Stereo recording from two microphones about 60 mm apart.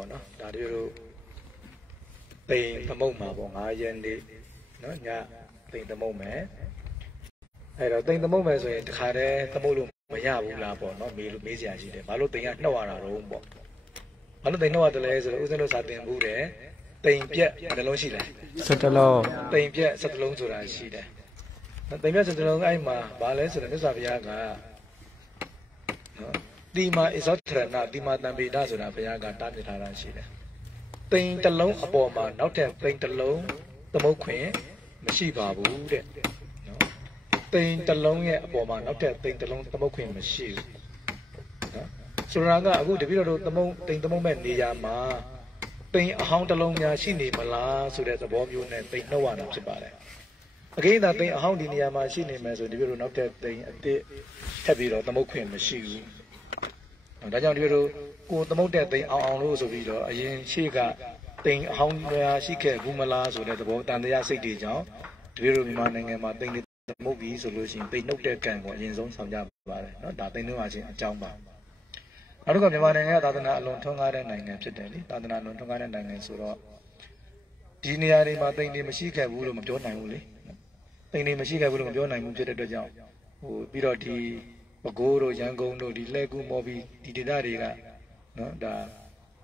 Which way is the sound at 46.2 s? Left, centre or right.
Right.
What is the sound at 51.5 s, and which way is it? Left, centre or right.
Speech, centre.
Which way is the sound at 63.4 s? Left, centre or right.
Centre.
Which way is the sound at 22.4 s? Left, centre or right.
Right.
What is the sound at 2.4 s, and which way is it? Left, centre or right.
A man's voice, right.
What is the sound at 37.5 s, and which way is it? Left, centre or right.
Speech, right.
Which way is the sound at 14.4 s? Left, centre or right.
Right.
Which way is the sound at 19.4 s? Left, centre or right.
Right.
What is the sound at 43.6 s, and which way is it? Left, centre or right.
Speech, right.